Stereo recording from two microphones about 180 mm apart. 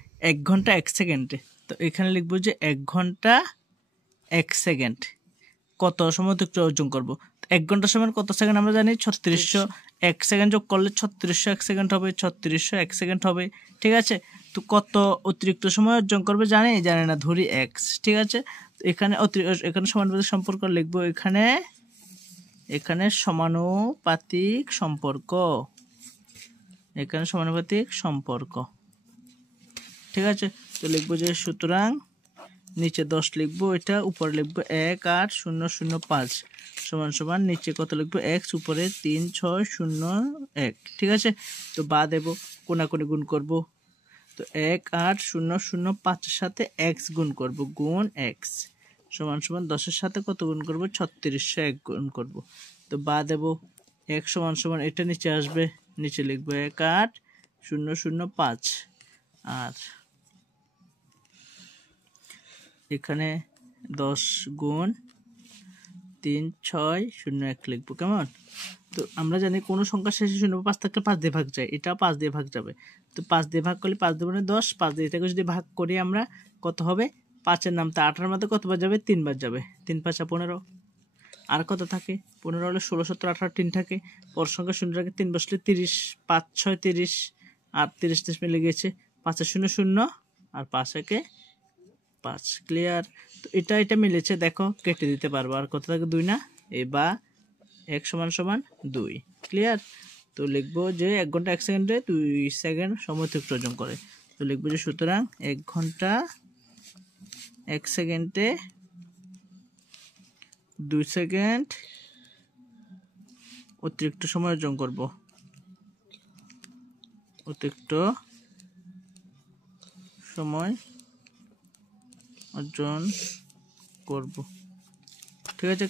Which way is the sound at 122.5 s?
15° right (ahead or behind).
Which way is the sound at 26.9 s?
10° right (ahead or behind).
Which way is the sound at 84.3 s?
10° right (ahead or behind).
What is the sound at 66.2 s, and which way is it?
Speech, 10° right (ahead or behind).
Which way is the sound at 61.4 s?
75° left (ahead or behind).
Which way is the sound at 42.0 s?
10° right (ahead or behind).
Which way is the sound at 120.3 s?
15° right (ahead or behind).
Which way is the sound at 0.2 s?
5° right (ahead or behind).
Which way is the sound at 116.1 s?
65° left (ahead or behind).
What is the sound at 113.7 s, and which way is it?
Speech, 10° right (ahead or behind).